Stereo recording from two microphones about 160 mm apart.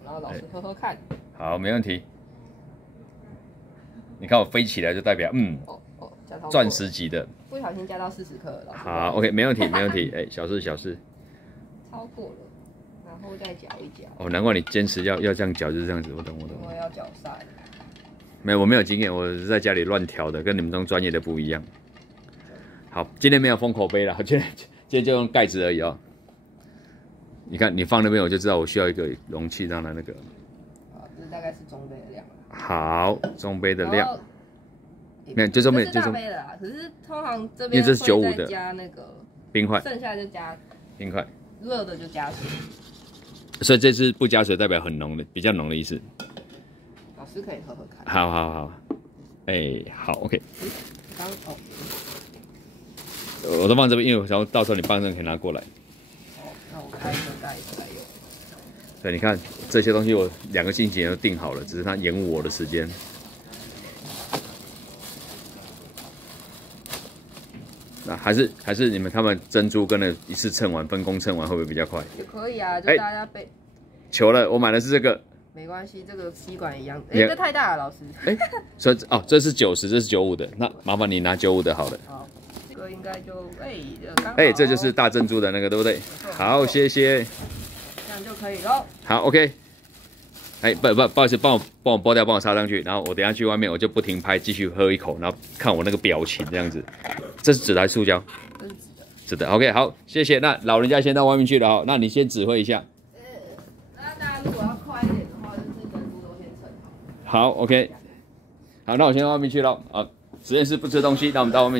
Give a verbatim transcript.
然后老师喝喝看。好，没问题。你看我飞起来就代表嗯，哦哦，钻石级的。不小心加到四十克，老师。好 ，OK， 没问题，没问题。哎，小事小事。超过了，然后再搅一搅。哦，难怪你坚持要要这样搅，就是这样子。我懂，我懂。我要搅散。没有，我没有经验，我是在家里乱调的，跟你们这种专业的不一样。好，今天没有封口杯了，今天今天就用盖子而已哦。你看，你放那边我就知道我需要一个容器让它那个。好，这大概是中杯的量。好，中杯的量。没有，就这么就这么。大杯的啦，可是通常这边因为这是九五的，加那个冰块，剩下就加冰块，热的就加水。所以这次不加水代表很浓的，比较浓的意思。老师可以喝喝看。好好好，哎、欸，好 ，OK。刚哦，我都放这边，因为我想到时候你放上可以拿过来。哦，那我开一个盖子来用。对，你看这些东西我两个星期前都定好了，只是他延误我的时间。那还是还是你们他们珍珠跟了一次称完，分工称完会不会比较快？也可以啊，就大家被、欸、求了，我买的是这个。没关系，这个吸管一样。哎、欸，这太大了，老师。哎、欸，所以哦，这是九十，这是九五的，那麻烦你拿九五的好了。好，这个应该就哎，刚好。哎、欸，这就是大珍珠的那个，对不对？好，谢谢。这样就可以喽。好 ，OK。哎，不不，不好意思，帮我帮我剥掉，帮我插上去，然后我等一下去外面，我就不停拍，继续喝一口，然后看我那个表情这样子。这是纸的还是塑胶？这是纸的。纸的 ，OK， 好，谢谢。那老人家先到外面去了哈，那你先指挥一下。呃，那大家如果要快一点的话，就是珍珠都先称好。好 ，OK。好，那我先到外面去了啊。实验室不吃东西，那我们到外面。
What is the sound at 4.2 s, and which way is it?
A man's voice, 10° left (ahead or behind).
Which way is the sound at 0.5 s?
25° left (ahead or behind).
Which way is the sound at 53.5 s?
45° left (ahead or behind).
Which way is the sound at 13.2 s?
10° left (ahead or behind).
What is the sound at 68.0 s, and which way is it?
A woman's voice, 15° left (ahead or behind).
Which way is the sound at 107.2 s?
45° right (ahead or behind).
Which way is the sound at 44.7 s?
45° left (ahead or behind).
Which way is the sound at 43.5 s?
30° left (ahead or behind).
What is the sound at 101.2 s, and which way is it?
Speech, 40° right (ahead or behind).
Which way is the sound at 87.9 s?
10° left (ahead or behind).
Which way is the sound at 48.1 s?
35° left (ahead or behind).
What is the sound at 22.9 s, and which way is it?
Speech, 10° left (ahead or behind).